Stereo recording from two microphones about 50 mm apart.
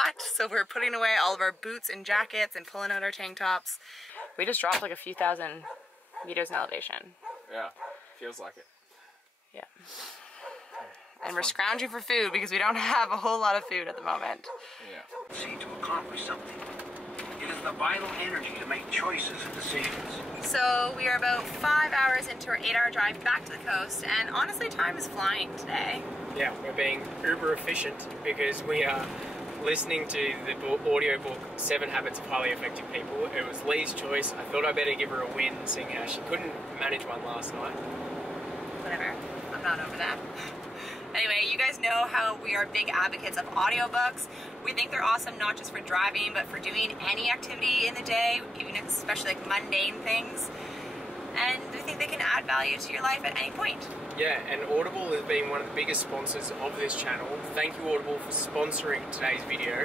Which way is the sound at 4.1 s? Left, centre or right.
Left.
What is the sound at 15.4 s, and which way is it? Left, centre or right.
Speech, centre.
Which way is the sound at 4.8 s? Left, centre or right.
Left.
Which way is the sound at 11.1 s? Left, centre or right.
Centre.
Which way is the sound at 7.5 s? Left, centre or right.
Centre.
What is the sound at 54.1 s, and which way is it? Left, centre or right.
Speech, centre.